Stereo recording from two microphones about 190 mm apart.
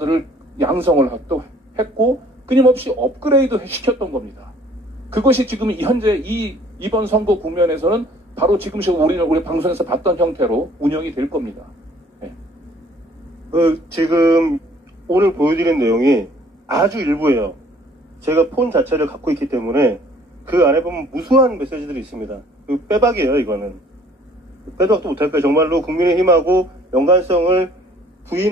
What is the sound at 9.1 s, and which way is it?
Speech, 25° right (ahead or behind).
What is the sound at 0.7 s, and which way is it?
Speech, 10° right (ahead or behind).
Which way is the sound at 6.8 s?
25° right (ahead or behind).